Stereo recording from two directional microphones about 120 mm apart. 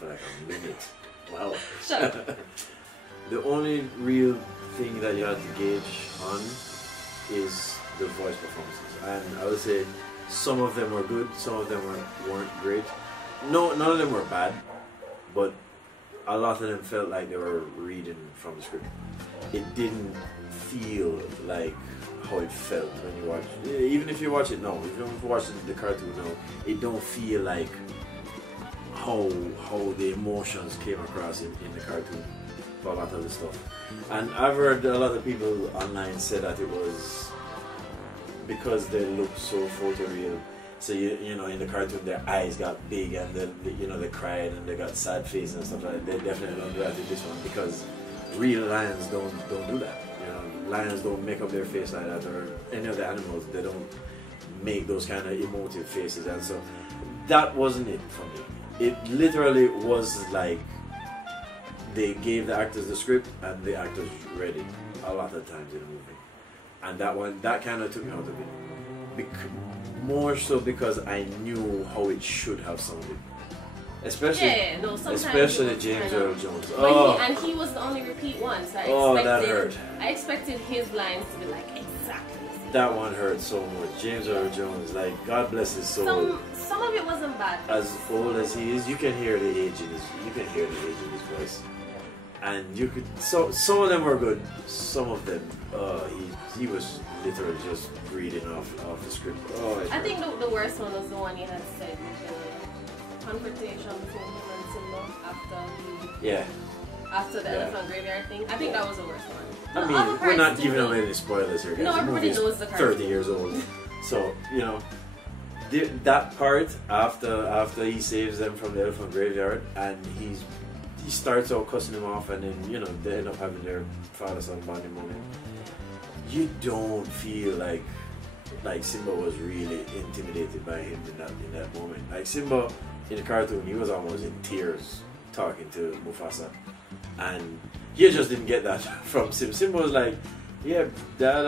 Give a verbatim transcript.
for like a minute. Wow. Shut up. The only real thing that you have to gauge on is the voice performances, and I would say some of them were good, some of them weren't, weren't great. No, none of them were bad, but a lot of them felt like they were reading from the script. It didn't feel like how it felt when you watch it. Even if you watch it now, if you watch the cartoon now, it don't feel like how how the emotions came across in, in the cartoon for a lot of the stuff. And I've heard a lot of people online say that it was because they look so photoreal. So you you know in the cartoon their eyes got big and they, they you know they cried and they got sad faces and stuff like that. They definitely don't do that in this one because real lions don't don't do that. You know, lions don't make up their face like that, or any of the animals, they don't make those kind of emotive faces, and so that wasn't it for me. It literally was like they gave the actors the script and the actors read it a lot of times in the movie, and that one that kind of took me out of it. Bec- more so because I knew how it should have sounded. Especially, yeah, no, especially James Earl Jones. Oh. He, and he was the only repeat one, so I oh, expected, that hurt. I expected his lines to be like exactly the same. That one hurt so much. James Earl Jones, like God bless his soul. Some, some of it wasn't bad. As old as he is, you can hear the age in his, you can hear the age in his voice, and you could. So some of them were good. Some of them, uh, he he was literally just reading off off the script. Oh, I hurt. think the, the worst one was the one he had said. Confrontation between him and Simba after the yeah after the yeah. elephant graveyard thing. I think that was the worst one. I the mean, we're not giving away any spoilers here, guys. No, everybody knows the cartoon. thirty years old, so you know the, that part after after he saves them from the elephant graveyard and he's he starts out cussing him off, and then you know they end up having their father-son bonding moment. You don't feel like. Like Simba was really intimidated by him in that in that moment. Like Simba in the cartoon, he was almost in tears talking to Mufasa, and he just didn't get that from Simba. Simba was like, "Yeah, Dad."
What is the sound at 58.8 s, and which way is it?
Speech, 5° left (ahead or behind).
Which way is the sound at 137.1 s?
5° left (ahead or behind).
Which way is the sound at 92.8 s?
Centre (ahead or behind).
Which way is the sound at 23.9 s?
5° left (ahead or behind).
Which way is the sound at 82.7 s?
5° left (ahead or behind).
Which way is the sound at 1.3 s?
Centre (ahead or behind).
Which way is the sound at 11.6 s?
Centre (ahead or behind).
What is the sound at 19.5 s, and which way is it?
Speech, centre (ahead or behind).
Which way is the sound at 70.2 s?
5° left (ahead or behind).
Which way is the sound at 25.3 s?
Centre (ahead or behind).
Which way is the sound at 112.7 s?
5° left (ahead or behind).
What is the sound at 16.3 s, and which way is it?
Speech, 10° left (ahead or behind).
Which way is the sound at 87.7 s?
5° left (ahead or behind).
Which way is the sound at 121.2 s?
5° left (ahead or behind).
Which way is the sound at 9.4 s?
Centre (ahead or behind).